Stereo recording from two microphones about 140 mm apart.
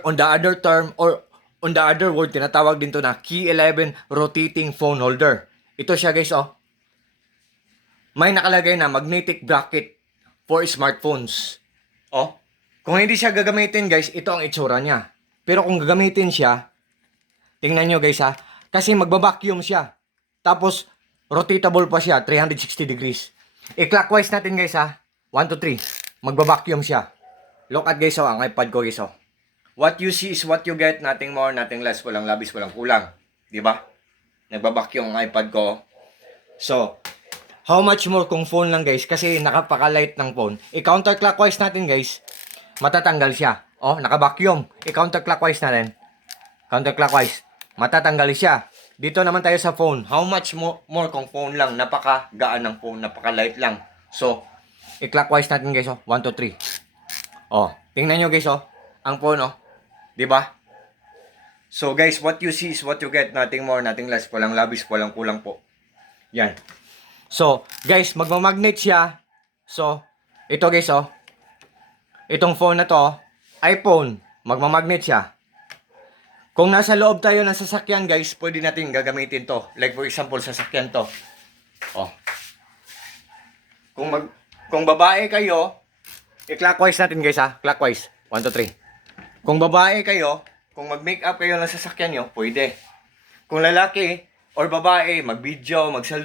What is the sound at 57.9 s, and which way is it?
Speech, 35° right (ahead or behind).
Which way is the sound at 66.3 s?
40° right (ahead or behind).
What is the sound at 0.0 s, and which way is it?
Speech, 40° right (ahead or behind).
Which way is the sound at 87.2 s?
5° right (ahead or behind).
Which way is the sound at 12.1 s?
25° right (ahead or behind).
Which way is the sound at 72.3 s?
40° right (ahead or behind).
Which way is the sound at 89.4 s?
45° right (ahead or behind).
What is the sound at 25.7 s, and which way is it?
Speech, 10° right (ahead or behind).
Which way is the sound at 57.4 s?
35° right (ahead or behind).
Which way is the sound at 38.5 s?
55° right (ahead or behind).